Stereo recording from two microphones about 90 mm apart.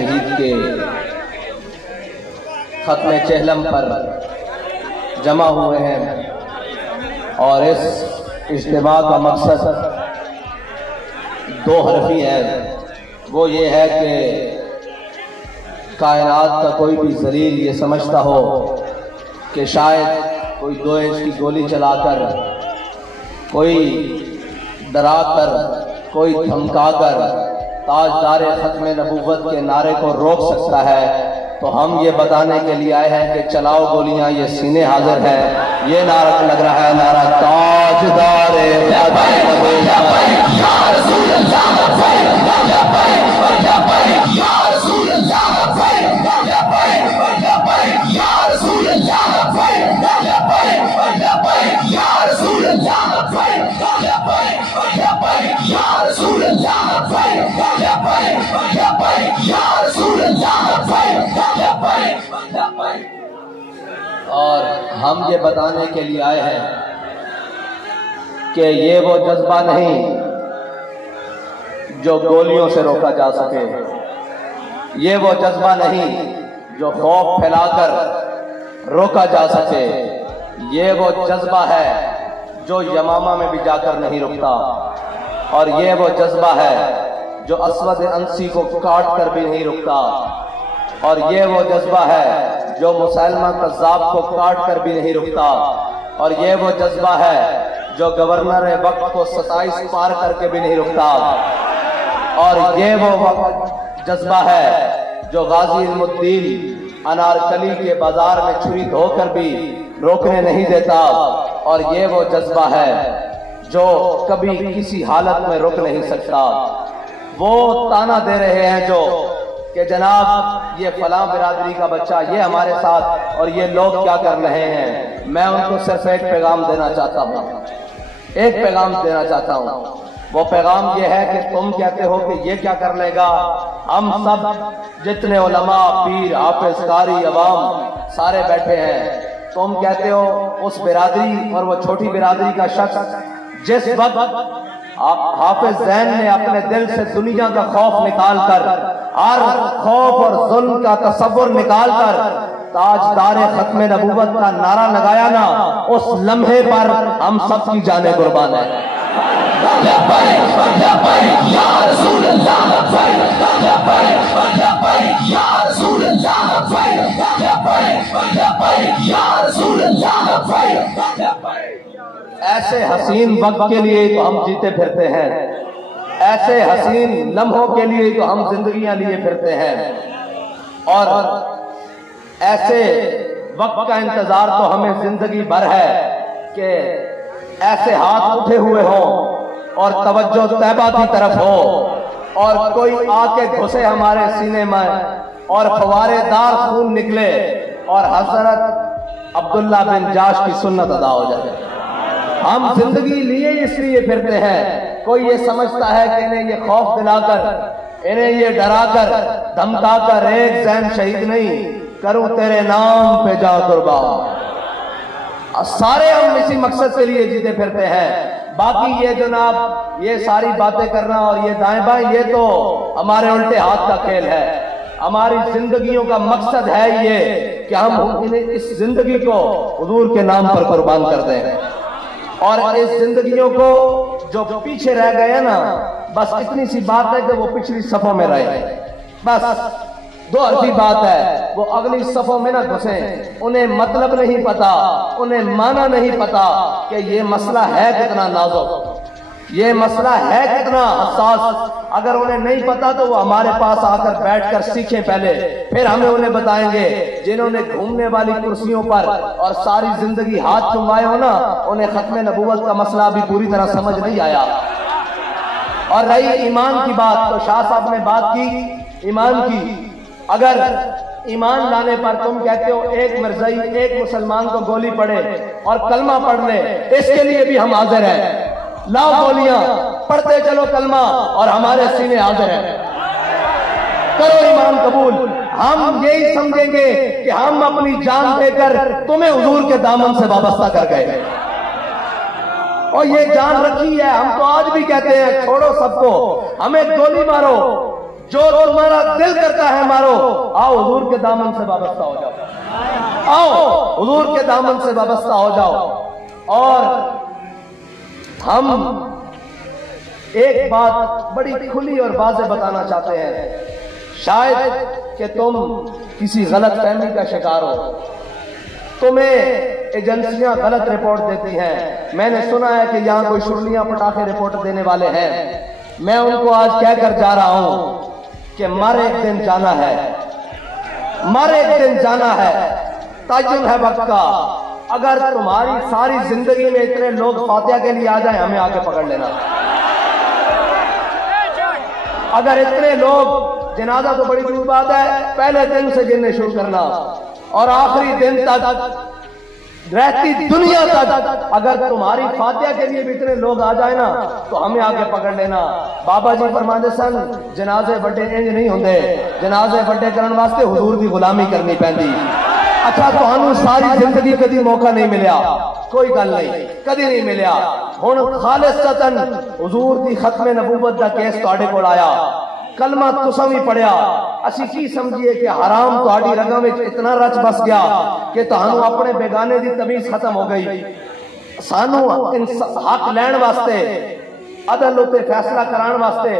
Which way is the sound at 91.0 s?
5° right (ahead or behind).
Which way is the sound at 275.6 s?
5° right (ahead or behind).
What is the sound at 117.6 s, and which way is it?
A man's voice, centre (ahead or behind).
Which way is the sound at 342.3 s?
5° right (ahead or behind).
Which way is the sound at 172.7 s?
Centre (ahead or behind).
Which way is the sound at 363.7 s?
5° right (ahead or behind).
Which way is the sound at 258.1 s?
5° right (ahead or behind).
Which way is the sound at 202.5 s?
Centre (ahead or behind).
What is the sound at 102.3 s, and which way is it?
A man's voice, 5° right (ahead or behind).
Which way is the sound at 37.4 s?
5° right (ahead or behind).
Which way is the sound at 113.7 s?
5° right (ahead or behind).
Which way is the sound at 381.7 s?
Centre (ahead or behind).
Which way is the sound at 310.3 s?
10° right (ahead or behind).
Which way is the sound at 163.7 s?
5° right (ahead or behind).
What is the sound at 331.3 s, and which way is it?
A man's voice, 5° right (ahead or behind).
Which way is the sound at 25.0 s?
Centre (ahead or behind).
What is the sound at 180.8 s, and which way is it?
A man's voice, 5° right (ahead or behind).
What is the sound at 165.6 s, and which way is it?
Crowd, 5° right (ahead or behind).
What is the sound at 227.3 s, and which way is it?
A man's voice, 5° right (ahead or behind).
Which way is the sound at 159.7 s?
5° right (ahead or behind).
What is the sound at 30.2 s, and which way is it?
A man's voice, centre (ahead or behind).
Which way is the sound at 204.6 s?
5° right (ahead or behind).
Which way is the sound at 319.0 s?
5° right (ahead or behind).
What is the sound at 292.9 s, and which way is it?
A man's voice, 5° right (ahead or behind).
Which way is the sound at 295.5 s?
Centre (ahead or behind).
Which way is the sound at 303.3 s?
5° right (ahead or behind).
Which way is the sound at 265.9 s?
5° right (ahead or behind).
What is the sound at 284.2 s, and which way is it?
A man's voice, 5° right (ahead or behind).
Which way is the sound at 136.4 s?
5° right (ahead or behind).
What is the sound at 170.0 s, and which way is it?
Crowd, centre (ahead or behind).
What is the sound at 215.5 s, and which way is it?
A man's voice, centre (ahead or behind).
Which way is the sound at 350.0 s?
Centre (ahead or behind).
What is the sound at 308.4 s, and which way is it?
A man's voice, 5° right (ahead or behind).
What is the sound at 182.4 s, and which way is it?
A man's voice, 5° right (ahead or behind).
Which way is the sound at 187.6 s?
5° right (ahead or behind).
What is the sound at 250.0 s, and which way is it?
A man's voice, 5° right (ahead or behind).